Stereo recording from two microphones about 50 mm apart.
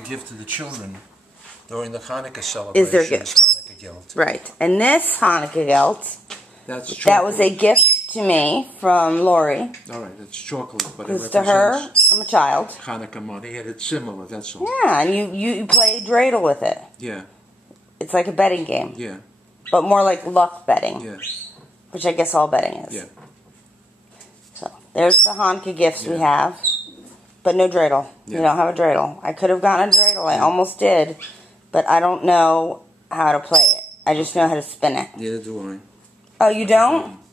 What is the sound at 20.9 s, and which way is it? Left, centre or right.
Speech, centre.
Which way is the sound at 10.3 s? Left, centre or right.
Centre.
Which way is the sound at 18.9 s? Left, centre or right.
Centre.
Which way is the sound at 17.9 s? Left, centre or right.
Left.